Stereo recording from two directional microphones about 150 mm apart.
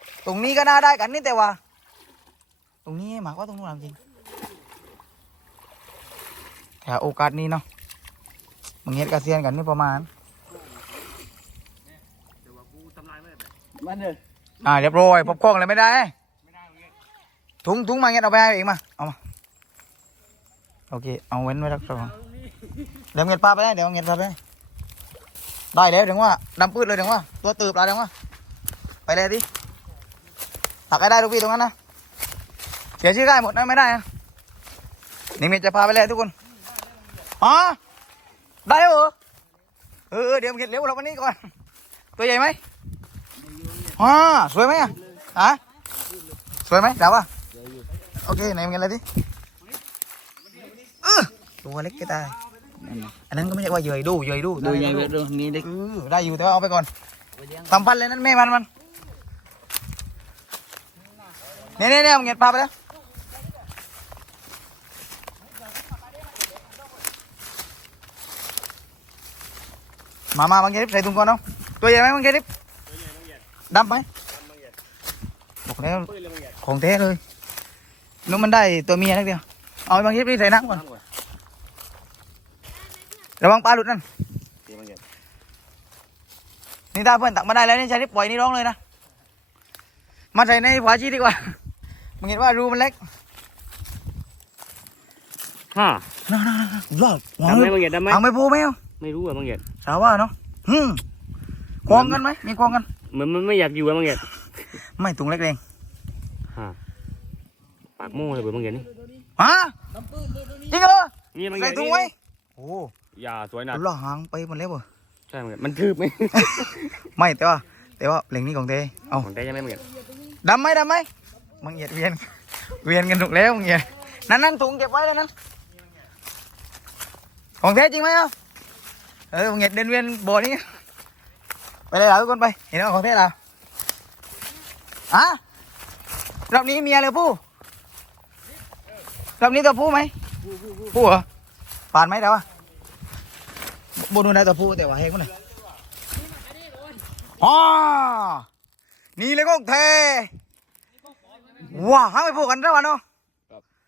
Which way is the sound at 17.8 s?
30° left (ahead or behind).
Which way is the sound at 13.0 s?
5° left (ahead or behind).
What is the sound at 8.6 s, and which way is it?
Speech, centre (ahead or behind).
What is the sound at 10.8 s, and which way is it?
Boat, centre (ahead or behind).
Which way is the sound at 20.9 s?
10° left (ahead or behind).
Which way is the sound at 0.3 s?
20° left (ahead or behind).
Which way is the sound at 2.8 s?
5° right (ahead or behind).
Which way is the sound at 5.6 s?
Centre (ahead or behind).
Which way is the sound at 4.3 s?
Centre (ahead or behind).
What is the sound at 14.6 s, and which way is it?
Speech, 5° left (ahead or behind).